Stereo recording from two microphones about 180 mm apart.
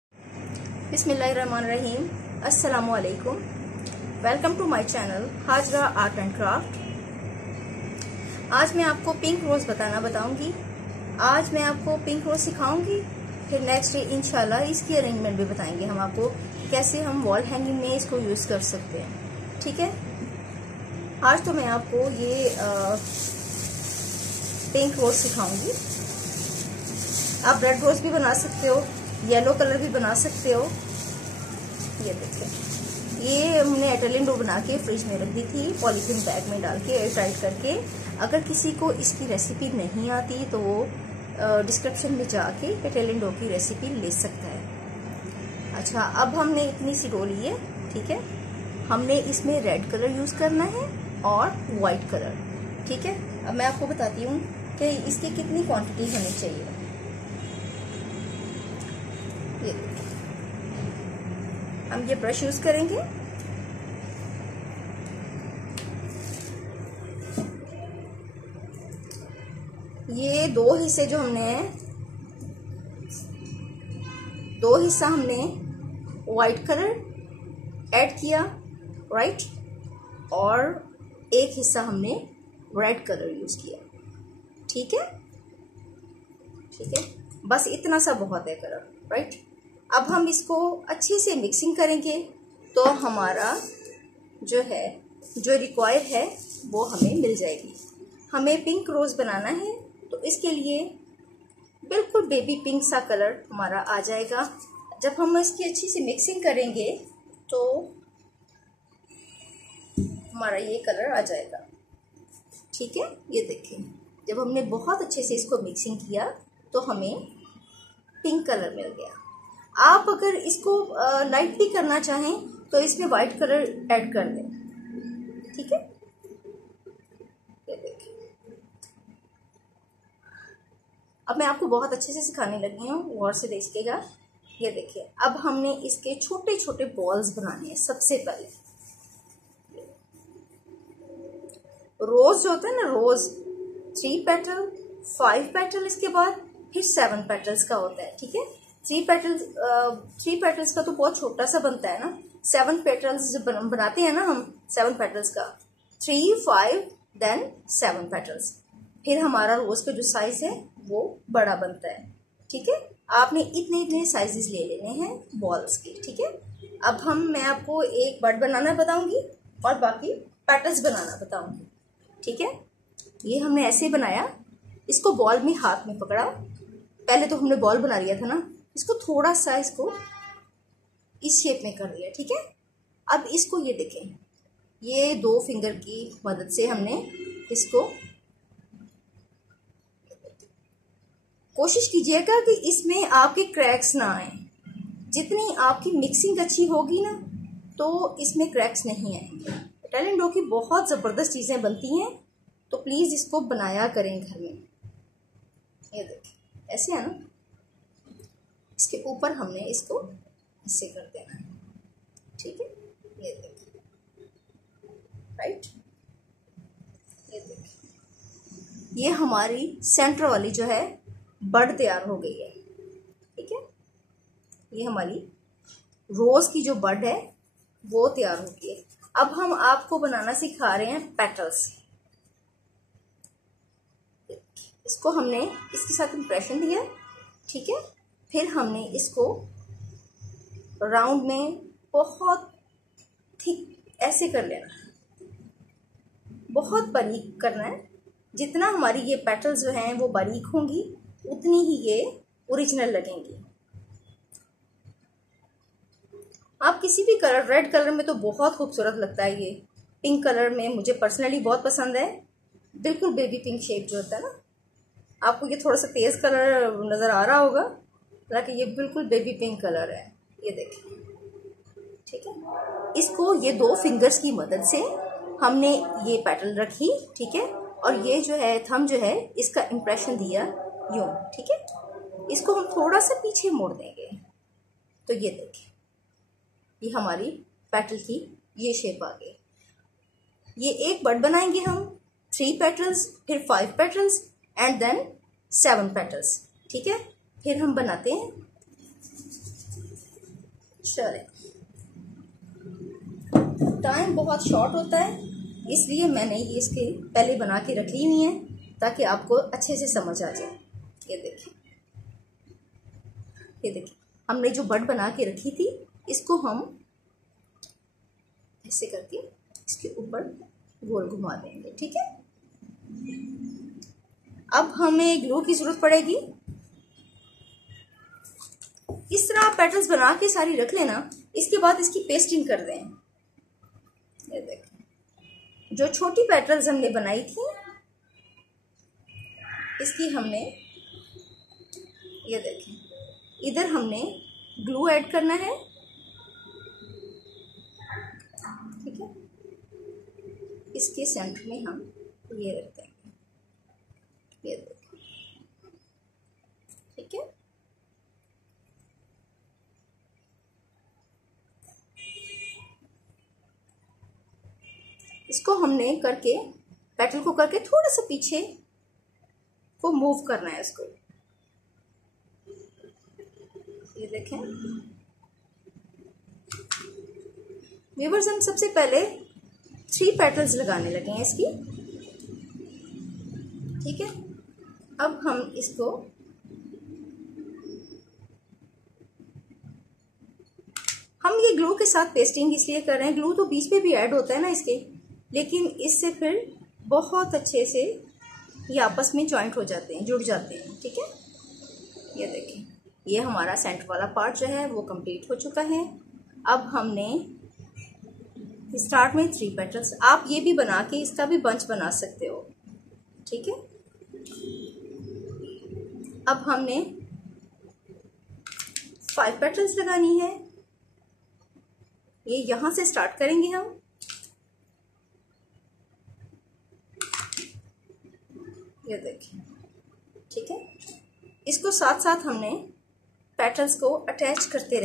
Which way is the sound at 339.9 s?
5° left (ahead or behind).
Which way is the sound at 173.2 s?
10° right (ahead or behind).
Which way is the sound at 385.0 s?
10° right (ahead or behind).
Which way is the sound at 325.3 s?
15° left (ahead or behind).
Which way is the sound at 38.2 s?
10° right (ahead or behind).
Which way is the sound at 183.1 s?
15° right (ahead or behind).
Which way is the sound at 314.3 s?
15° right (ahead or behind).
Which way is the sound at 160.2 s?
15° right (ahead or behind).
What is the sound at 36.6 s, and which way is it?
A woman's voice, 15° right (ahead or behind).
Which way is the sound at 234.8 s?
10° right (ahead or behind).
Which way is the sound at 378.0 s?
10° right (ahead or behind).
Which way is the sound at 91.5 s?
15° right (ahead or behind).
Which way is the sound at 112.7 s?
15° right (ahead or behind).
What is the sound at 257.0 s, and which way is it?
A woman's voice, 10° right (ahead or behind).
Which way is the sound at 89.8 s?
15° right (ahead or behind).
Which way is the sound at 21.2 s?
15° right (ahead or behind).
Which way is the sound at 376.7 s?
25° left (ahead or behind).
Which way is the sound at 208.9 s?
20° right (ahead or behind).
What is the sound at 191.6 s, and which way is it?
A woman's voice, 15° right (ahead or behind).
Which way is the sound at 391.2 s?
10° right (ahead or behind).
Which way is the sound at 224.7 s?
15° right (ahead or behind).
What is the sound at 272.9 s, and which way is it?
A woman's voice, 10° right (ahead or behind).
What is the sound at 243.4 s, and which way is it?
A woman's voice, 10° right (ahead or behind).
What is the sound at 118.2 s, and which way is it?
A woman's voice, 15° right (ahead or behind).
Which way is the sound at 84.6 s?
20° right (ahead or behind).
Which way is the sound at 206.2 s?
15° right (ahead or behind).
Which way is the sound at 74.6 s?
15° right (ahead or behind).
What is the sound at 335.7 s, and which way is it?
A woman's voice, 15° right (ahead or behind).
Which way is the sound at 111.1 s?
10° left (ahead or behind).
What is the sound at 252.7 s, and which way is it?
A woman's voice, 10° right (ahead or behind).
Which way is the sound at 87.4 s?
10° right (ahead or behind).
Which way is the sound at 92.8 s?
Centre (ahead or behind).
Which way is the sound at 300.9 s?
15° right (ahead or behind).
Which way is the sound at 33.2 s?
15° right (ahead or behind).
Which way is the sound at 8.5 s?
10° right (ahead or behind).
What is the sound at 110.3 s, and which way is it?
Speech, centre (ahead or behind).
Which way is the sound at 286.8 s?
15° right (ahead or behind).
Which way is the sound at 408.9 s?
10° right (ahead or behind).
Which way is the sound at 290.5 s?
10° right (ahead or behind).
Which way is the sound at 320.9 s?
15° right (ahead or behind).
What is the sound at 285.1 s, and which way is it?
A woman's voice, 15° right (ahead or behind).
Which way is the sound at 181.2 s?
15° right (ahead or behind).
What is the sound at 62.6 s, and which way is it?
A woman's voice, 10° right (ahead or behind).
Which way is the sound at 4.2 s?
10° right (ahead or behind).